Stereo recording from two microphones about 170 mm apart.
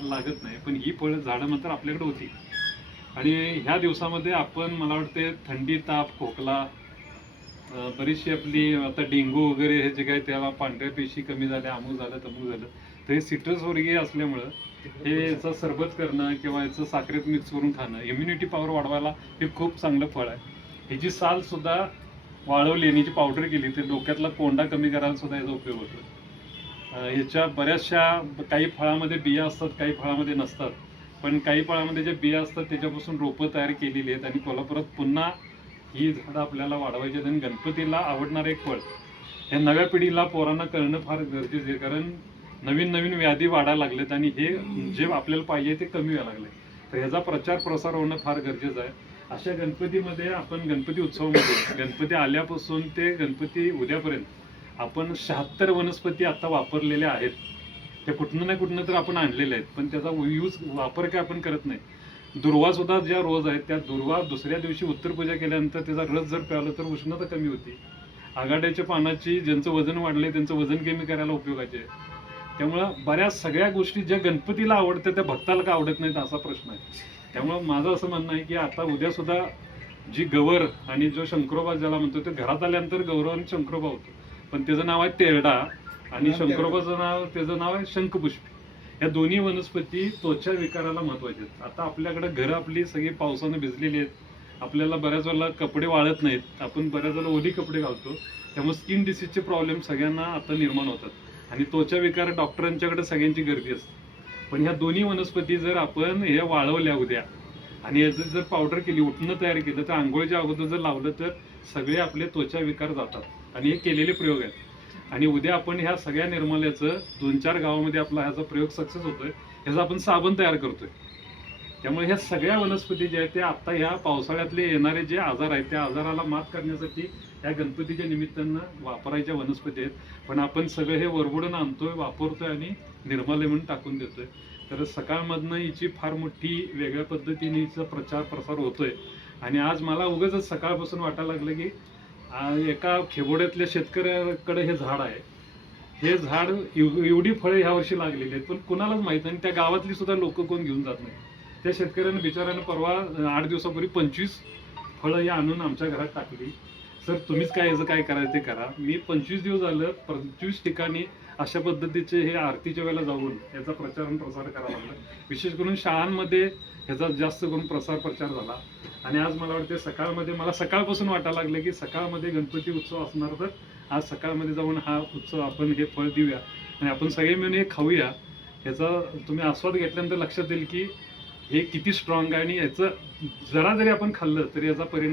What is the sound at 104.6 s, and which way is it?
A man's voice, 30° right (ahead or behind).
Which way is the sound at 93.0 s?
30° right (ahead or behind).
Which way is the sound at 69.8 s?
30° right (ahead or behind).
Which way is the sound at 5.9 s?
30° right (ahead or behind).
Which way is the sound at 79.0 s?
30° right (ahead or behind).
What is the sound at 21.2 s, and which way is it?
Speech, 25° right (ahead or behind).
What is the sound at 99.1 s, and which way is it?
A man's voice, 25° right (ahead or behind).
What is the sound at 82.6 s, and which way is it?
A man's voice, 35° right (ahead or behind).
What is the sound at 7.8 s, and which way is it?
Speech, 30° right (ahead or behind).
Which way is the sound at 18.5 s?
25° right (ahead or behind).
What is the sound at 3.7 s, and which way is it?
Speech, 30° right (ahead or behind).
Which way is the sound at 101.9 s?
30° right (ahead or behind).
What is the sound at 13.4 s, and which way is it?
Speech, 30° right (ahead or behind).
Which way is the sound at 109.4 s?
30° right (ahead or behind).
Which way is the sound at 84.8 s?
35° right (ahead or behind).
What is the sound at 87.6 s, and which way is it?
A man's voice, 30° right (ahead or behind).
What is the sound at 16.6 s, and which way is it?
Speech, 25° right (ahead or behind).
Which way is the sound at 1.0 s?
30° right (ahead or behind).